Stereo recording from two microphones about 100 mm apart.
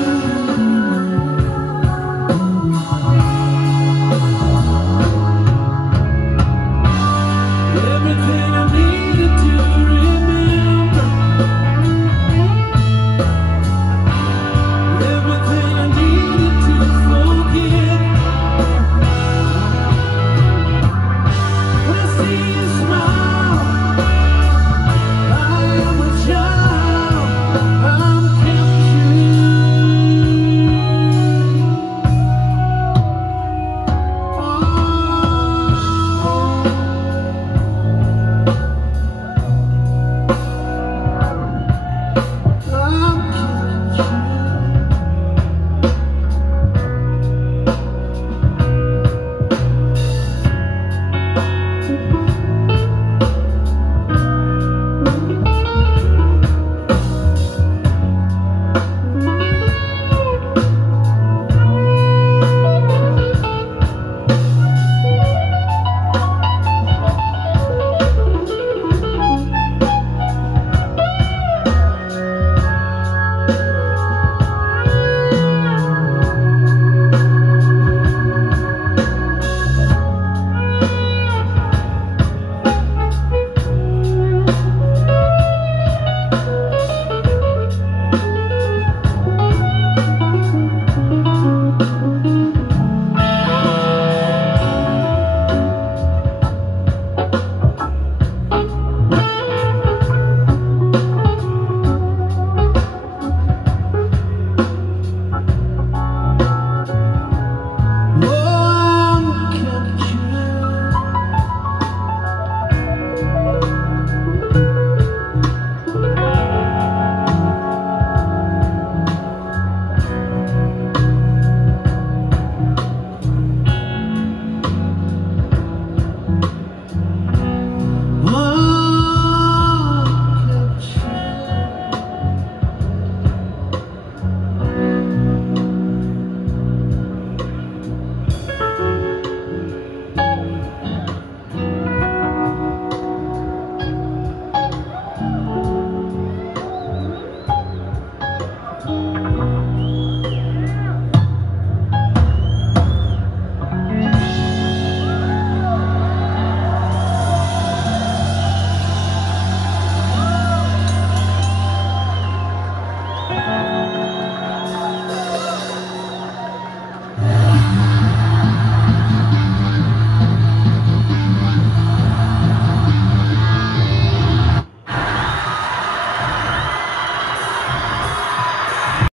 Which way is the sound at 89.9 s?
65° left (ahead or behind).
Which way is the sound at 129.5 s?
15° left (ahead or behind).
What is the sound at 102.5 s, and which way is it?
Music, 55° left (ahead or behind).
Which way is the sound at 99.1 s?
60° left (ahead or behind).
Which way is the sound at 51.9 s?
70° left (ahead or behind).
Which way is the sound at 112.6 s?
55° left (ahead or behind).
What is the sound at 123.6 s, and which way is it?
Music, 70° left (ahead or behind).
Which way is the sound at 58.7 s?
20° right (ahead or behind).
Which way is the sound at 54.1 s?
20° right (ahead or behind).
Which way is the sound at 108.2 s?
60° left (ahead or behind).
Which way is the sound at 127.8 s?
20° right (ahead or behind).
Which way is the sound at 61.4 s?
20° right (ahead or behind).